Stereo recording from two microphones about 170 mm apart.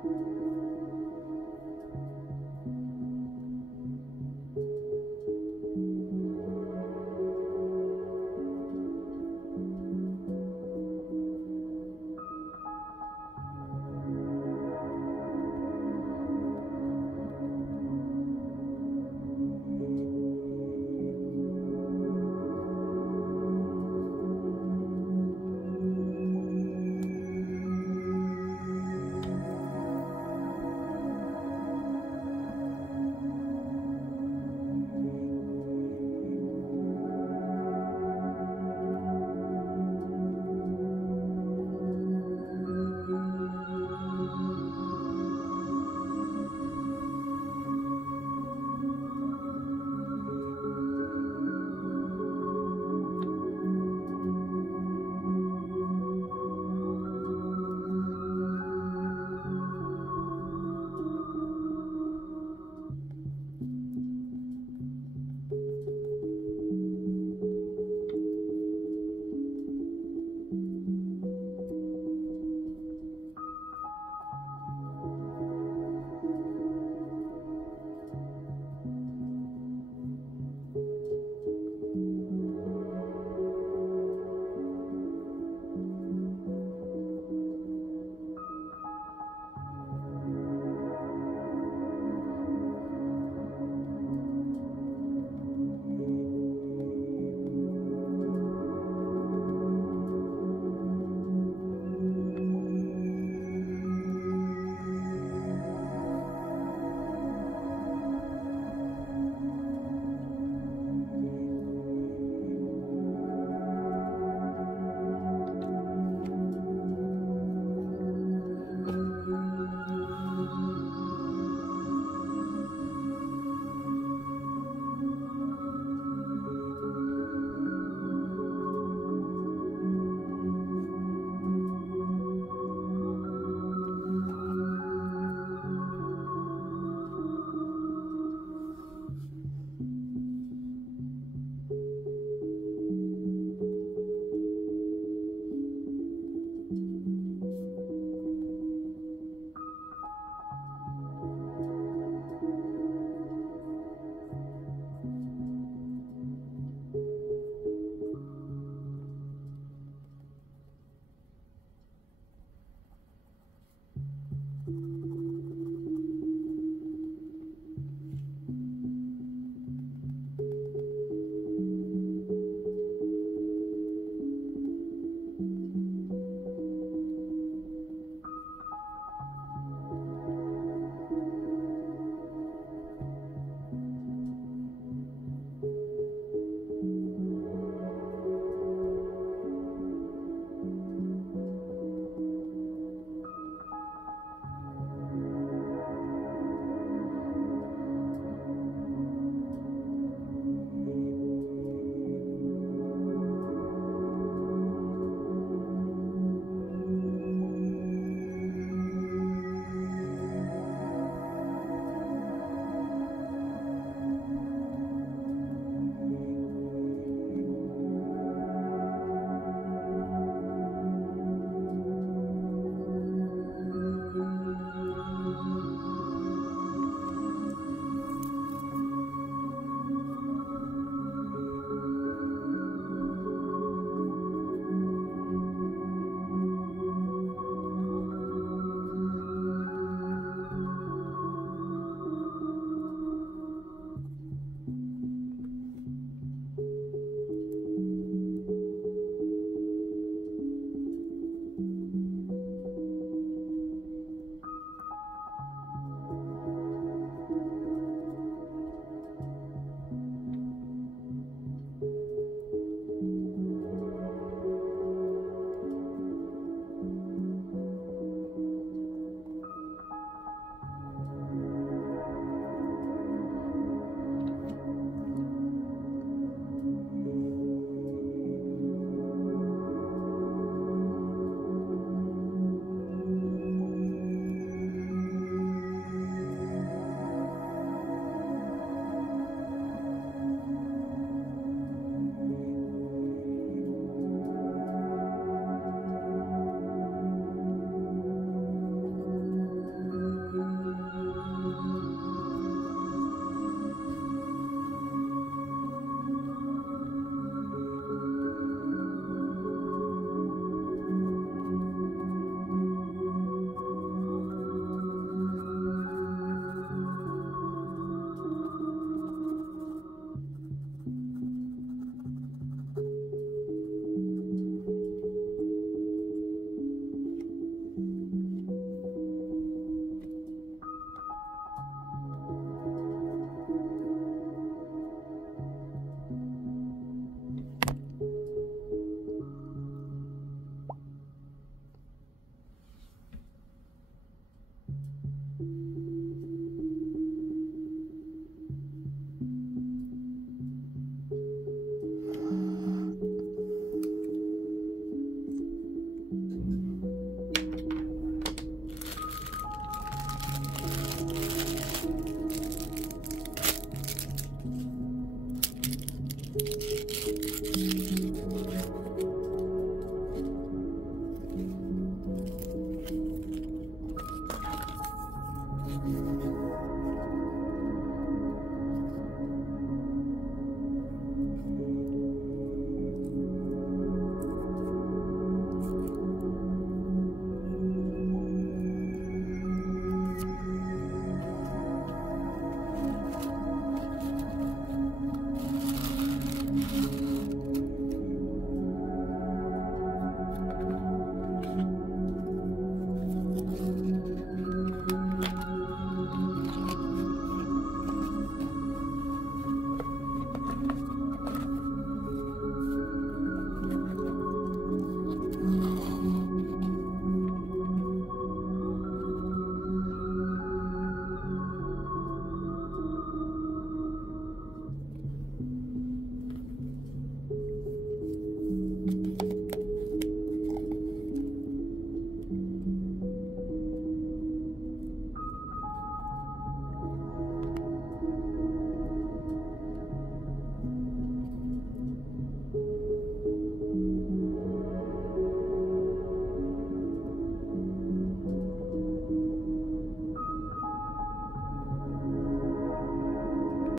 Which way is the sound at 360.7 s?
30° right (ahead or behind).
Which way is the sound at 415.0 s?
25° right (ahead or behind).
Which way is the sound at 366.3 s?
35° right (ahead or behind).